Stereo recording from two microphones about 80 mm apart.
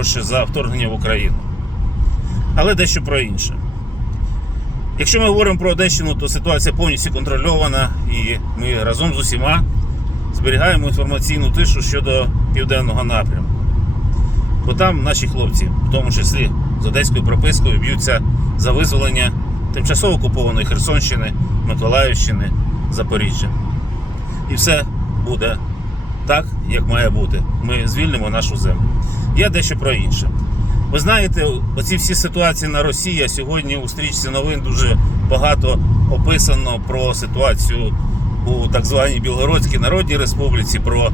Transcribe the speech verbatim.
за вторгнення в Україну. Але дещо про інше. Якщо ми говоримо про Одещину, то ситуація повністю контрольована і ми разом з усіма зберігаємо інформаційну тишу щодо південного напрямку. Бо там наші хлопці, в тому числі з одеською пропискою, б'ються за визволення тимчасово окупованої Херсонщини, Миколаївщини, Запоріжжя. І все буде так, як має бути. Ми звільнимо нашу землю. Я дещо про інше. Ви знаєте, оці всі ситуації на Росії, сьогодні у стрічці новин дуже багато описано про ситуацію у так званій Білгородській Народній Республіці, про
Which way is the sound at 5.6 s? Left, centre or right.
Left.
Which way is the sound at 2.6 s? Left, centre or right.
Left.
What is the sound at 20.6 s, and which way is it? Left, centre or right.
Speech, left.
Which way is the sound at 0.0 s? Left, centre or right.
Left.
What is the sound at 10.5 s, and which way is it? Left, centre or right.
Speech, left.